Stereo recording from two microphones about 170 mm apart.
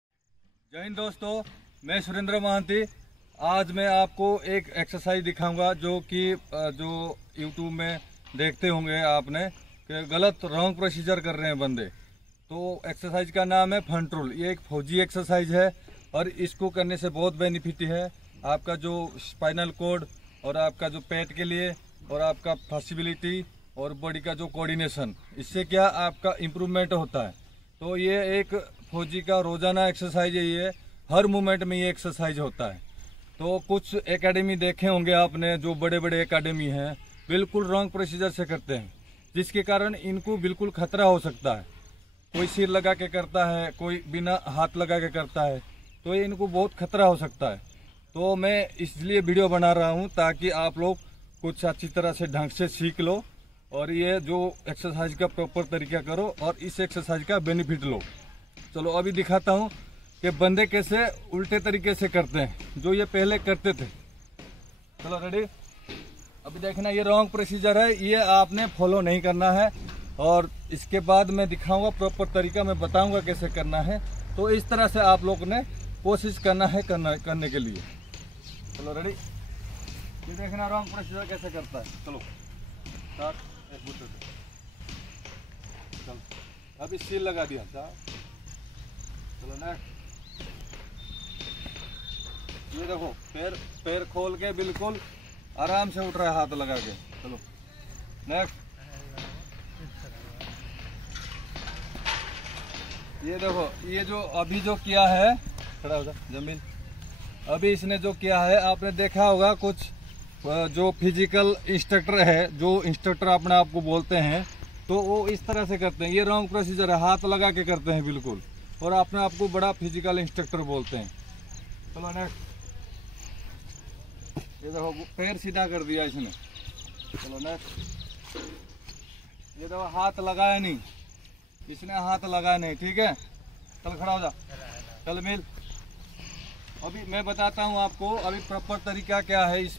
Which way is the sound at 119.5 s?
35° right (ahead or behind).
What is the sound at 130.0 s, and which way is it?
Speech, 40° right (ahead or behind).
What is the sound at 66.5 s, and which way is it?
A man's voice, 35° right (ahead or behind).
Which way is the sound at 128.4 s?
25° right (ahead or behind).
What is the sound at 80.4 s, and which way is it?
Speech, 40° right (ahead or behind).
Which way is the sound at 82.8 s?
35° right (ahead or behind).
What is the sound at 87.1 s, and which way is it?
Speech, 40° right (ahead or behind).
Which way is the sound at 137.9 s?
30° right (ahead or behind).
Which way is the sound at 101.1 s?
35° right (ahead or behind).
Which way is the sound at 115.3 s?
35° right (ahead or behind).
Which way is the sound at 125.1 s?
50° right (ahead or behind).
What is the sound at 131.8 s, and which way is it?
Speech, 40° right (ahead or behind).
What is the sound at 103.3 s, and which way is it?
Speech, 30° right (ahead or behind).